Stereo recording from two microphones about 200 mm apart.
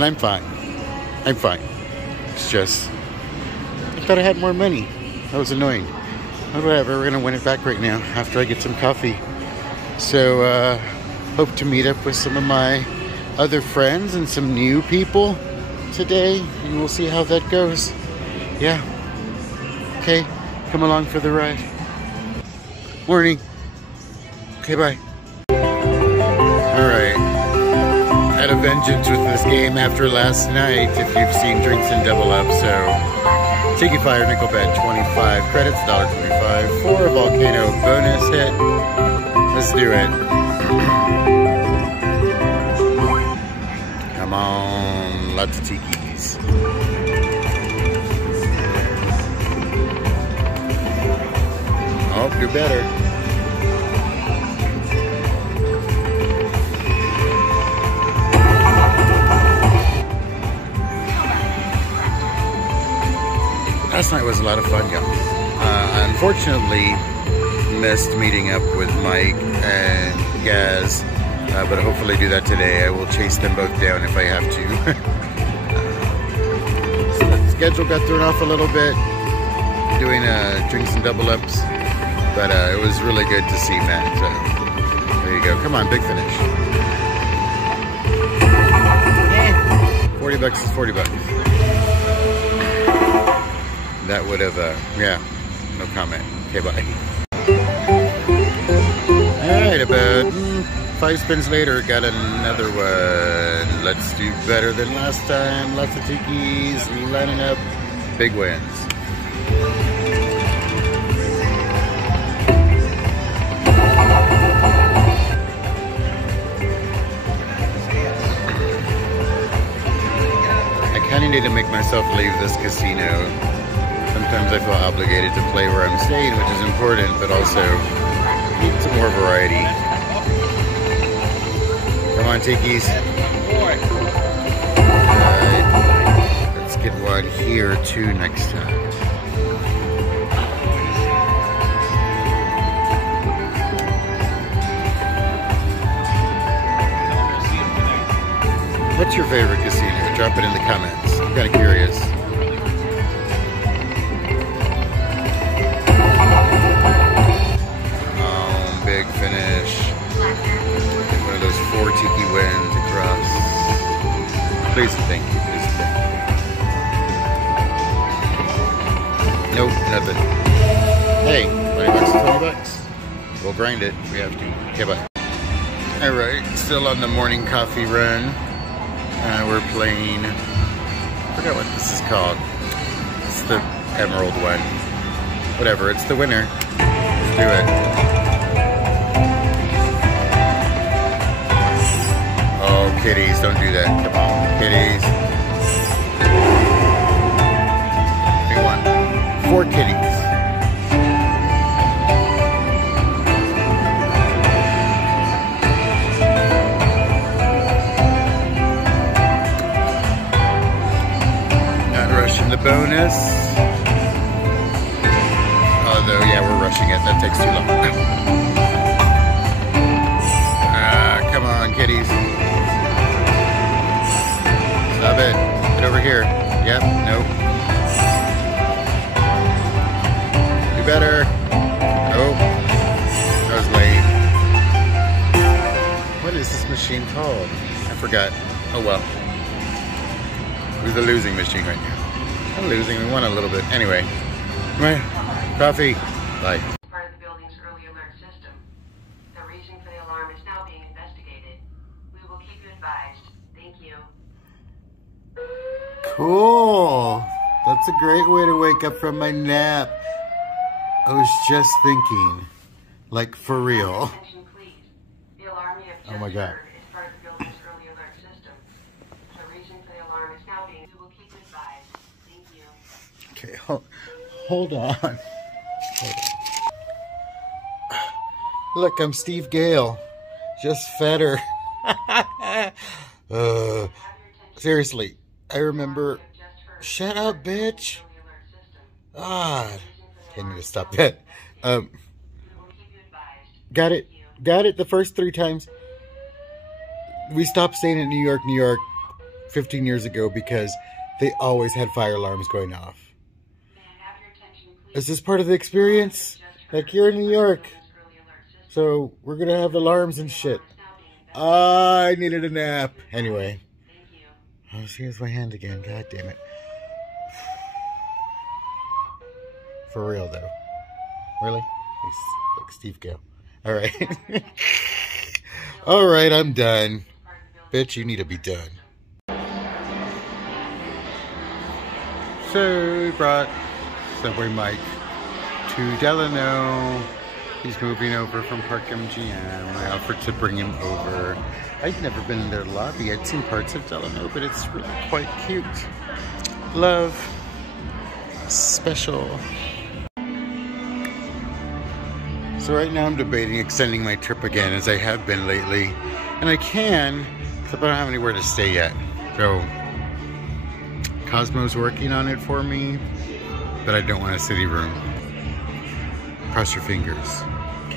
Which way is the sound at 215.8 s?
10° left (ahead or behind).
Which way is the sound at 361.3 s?
10° left (ahead or behind).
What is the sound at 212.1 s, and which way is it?
Music, 10° left (ahead or behind).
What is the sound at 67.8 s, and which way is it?
Speech, 10° left (ahead or behind).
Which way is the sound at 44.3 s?
10° left (ahead or behind).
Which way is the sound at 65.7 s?
15° left (ahead or behind).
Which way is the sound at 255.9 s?
10° right (ahead or behind).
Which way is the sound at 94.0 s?
10° left (ahead or behind).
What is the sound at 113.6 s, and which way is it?
Music, 40° left (ahead or behind).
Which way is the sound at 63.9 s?
10° left (ahead or behind).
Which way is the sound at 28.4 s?
5° left (ahead or behind).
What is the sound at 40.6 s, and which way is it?
Music, 10° left (ahead or behind).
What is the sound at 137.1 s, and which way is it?
Speech, 10° left (ahead or behind).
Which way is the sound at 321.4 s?
10° left (ahead or behind).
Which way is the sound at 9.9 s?
20° left (ahead or behind).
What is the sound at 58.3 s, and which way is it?
Music, 40° left (ahead or behind).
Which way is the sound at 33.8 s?
10° left (ahead or behind).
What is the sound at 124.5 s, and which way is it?
Speech, 10° left (ahead or behind).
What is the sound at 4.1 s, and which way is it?
A man's voice, 5° left (ahead or behind).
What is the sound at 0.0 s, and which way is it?
Speech, 15° left (ahead or behind).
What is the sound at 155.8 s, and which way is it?
Music, 40° left (ahead or behind).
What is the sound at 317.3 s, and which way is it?
Emergency vehicle, 10° left (ahead or behind).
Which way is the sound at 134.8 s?
40° left (ahead or behind).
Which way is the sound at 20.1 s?
15° left (ahead or behind).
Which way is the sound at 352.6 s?
Centre (ahead or behind).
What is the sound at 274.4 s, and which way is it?
Speech, 40° left (ahead or behind).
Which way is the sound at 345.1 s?
15° left (ahead or behind).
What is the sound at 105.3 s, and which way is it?
Music, 10° left (ahead or behind).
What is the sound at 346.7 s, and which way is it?
Speech, 10° left (ahead or behind).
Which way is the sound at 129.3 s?
10° left (ahead or behind).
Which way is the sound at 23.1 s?
10° left (ahead or behind).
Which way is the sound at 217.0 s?
10° left (ahead or behind).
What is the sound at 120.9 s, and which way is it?
Speech, 10° left (ahead or behind).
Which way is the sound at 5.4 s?
15° left (ahead or behind).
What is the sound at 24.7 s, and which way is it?
Speech, 10° left (ahead or behind).